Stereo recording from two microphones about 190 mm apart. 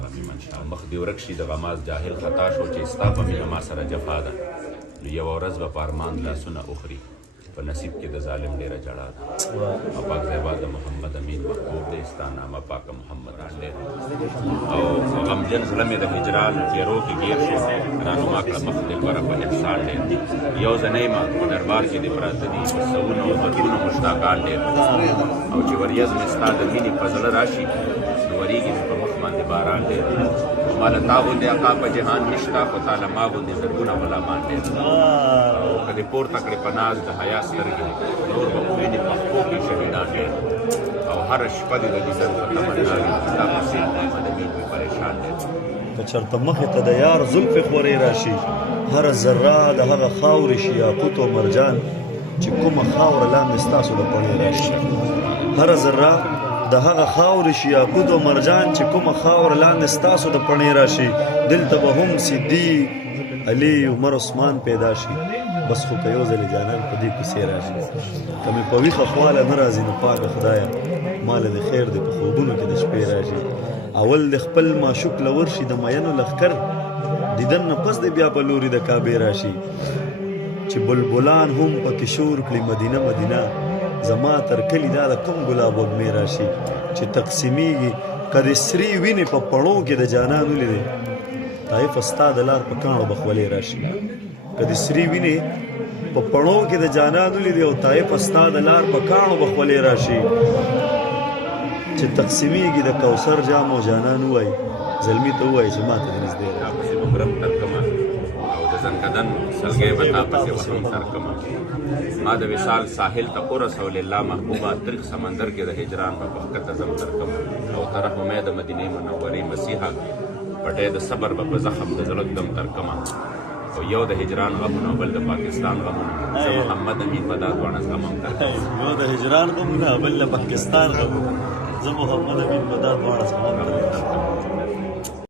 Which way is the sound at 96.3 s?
70° left (ahead or behind).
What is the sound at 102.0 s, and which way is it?
A man's voice, 70° left (ahead or behind).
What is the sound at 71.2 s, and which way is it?
A man's voice, 65° left (ahead or behind).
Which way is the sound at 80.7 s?
65° left (ahead or behind).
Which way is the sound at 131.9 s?
30° right (ahead or behind).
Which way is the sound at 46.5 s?
55° left (ahead or behind).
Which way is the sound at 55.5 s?
60° left (ahead or behind).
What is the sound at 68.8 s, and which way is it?
A man's voice, 65° left (ahead or behind).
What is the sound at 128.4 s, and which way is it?
A man's voice, 25° right (ahead or behind).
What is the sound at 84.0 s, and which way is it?
A man's voice, 65° left (ahead or behind).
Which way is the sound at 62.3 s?
60° left (ahead or behind).